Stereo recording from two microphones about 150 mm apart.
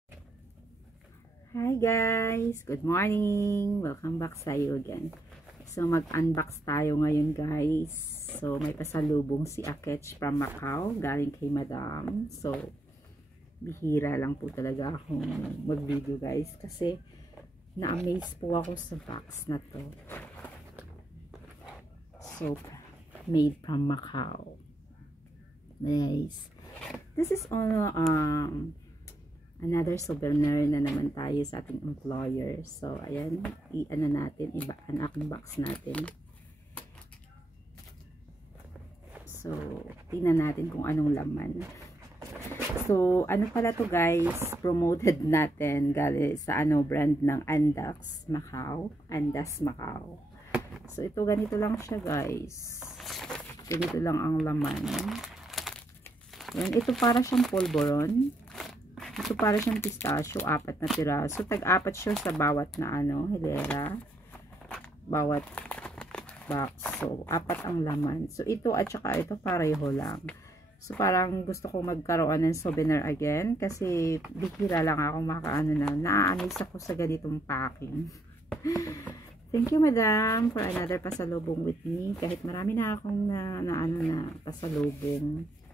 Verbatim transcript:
Hi guys! Good morning! Welcome back sa iyo again. So mag-unbox tayo ngayon guys. So may pasalubong si Akech from Macau galing kay Madam. So bihira lang po talaga akong mag-video guys kasi na-amaze po ako sa box na to. So made from Macau. Nice. This is on um another souvenir na naman tayo sa ating employer. So, ayan, i-ano natin, i-unbox natin. So, tingnan natin kung anong laman. So, ano pala to guys, promoted natin galing sa ano brand ng Andax Macau. Andas Macau. So, ito ganito lang siya guys. Ganito lang ang laman. Yan, ito para siyang polvoron. Ito para siyang pistachio, apat na piraso. Tag-apat siya sa bawat na ano, hilera. Bawat box. So, apat ang laman. So, ito at saka ito pareho lang. So, parang gusto ko magkaroon ng souvenir again. Kasi, bihira lang ako makaano na. Na-amaze ako sa ganitong packing. Thank you, Madam, for another pasalubong with me. Kahit marami na akong na, na ano na pasalubong.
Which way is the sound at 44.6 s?
20° left (ahead or behind).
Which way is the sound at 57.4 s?
Centre (ahead or behind).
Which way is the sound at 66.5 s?
15° left (ahead or behind).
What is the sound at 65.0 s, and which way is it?
Speech, 20° left (ahead or behind).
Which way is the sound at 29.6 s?
20° left (ahead or behind).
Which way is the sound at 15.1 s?
Centre (ahead or behind).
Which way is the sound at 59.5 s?
5° left (ahead or behind).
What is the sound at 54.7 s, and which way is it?
Speech, centre (ahead or behind).